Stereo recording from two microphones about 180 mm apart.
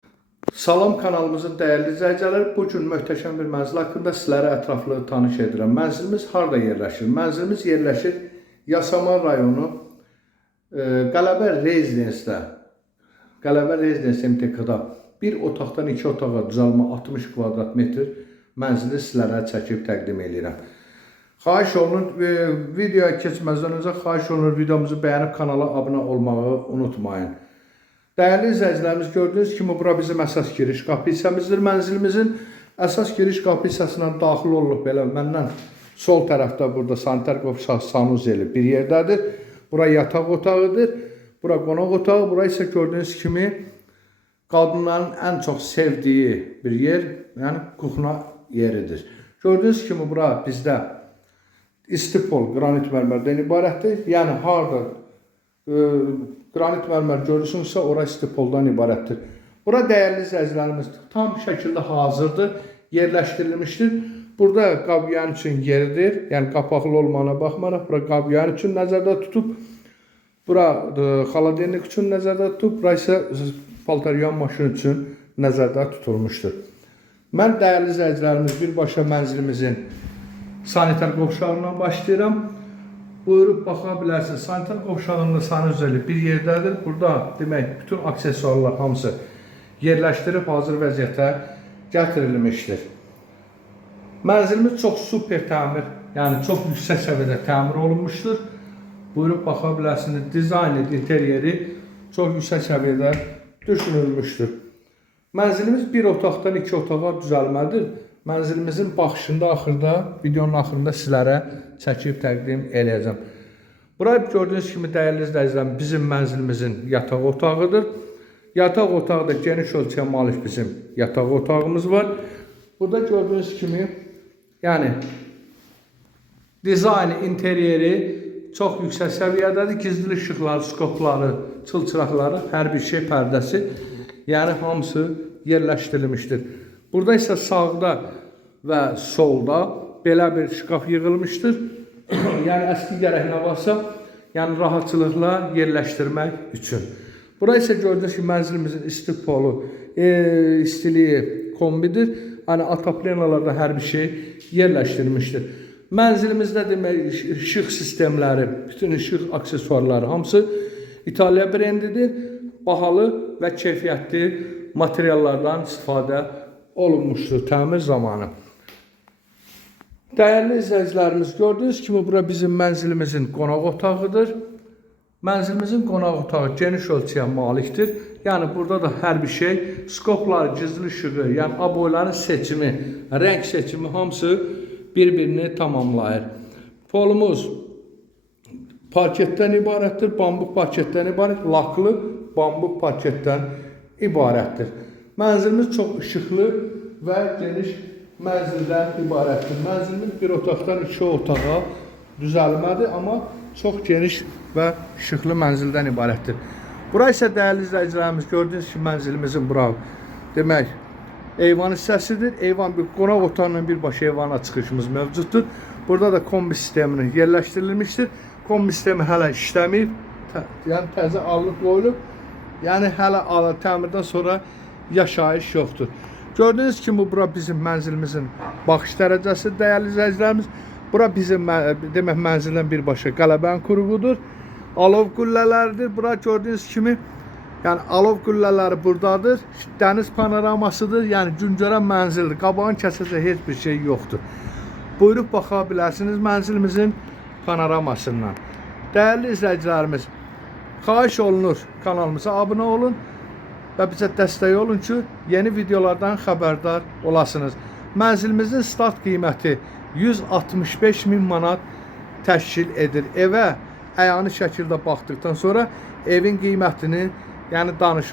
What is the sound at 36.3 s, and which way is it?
A man's voice, 10° left (ahead or behind).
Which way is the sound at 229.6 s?
10° left (ahead or behind).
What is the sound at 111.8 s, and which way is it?
A man's voice, 25° left (ahead or behind).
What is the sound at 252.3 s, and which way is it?
Speech, 5° left (ahead or behind).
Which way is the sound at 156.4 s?
20° left (ahead or behind).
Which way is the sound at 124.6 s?
10° right (ahead or behind).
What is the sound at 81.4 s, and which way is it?
A man's voice, centre (ahead or behind).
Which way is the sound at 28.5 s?
10° left (ahead or behind).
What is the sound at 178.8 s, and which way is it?
A man's voice, 15° left (ahead or behind).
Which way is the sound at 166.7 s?
40° left (ahead or behind).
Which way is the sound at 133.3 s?
35° left (ahead or behind).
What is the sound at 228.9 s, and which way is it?
Speech, 20° left (ahead or behind).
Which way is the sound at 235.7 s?
Centre (ahead or behind).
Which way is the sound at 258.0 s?
5° left (ahead or behind).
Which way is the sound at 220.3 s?
30° left (ahead or behind).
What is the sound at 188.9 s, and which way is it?
A man's voice, 35° left (ahead or behind).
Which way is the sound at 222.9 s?
35° left (ahead or behind).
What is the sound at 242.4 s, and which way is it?
Speech, 25° left (ahead or behind).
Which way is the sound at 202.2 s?
45° left (ahead or behind).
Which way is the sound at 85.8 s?
Centre (ahead or behind).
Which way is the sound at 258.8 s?
5° left (ahead or behind).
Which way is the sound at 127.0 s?
Centre (ahead or behind).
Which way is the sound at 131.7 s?
20° left (ahead or behind).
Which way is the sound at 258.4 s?
25° left (ahead or behind).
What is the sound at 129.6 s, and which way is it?
A man's voice, 20° left (ahead or behind).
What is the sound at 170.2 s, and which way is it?
A man's voice, 10° left (ahead or behind).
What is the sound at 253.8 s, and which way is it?
Speech, 5° left (ahead or behind).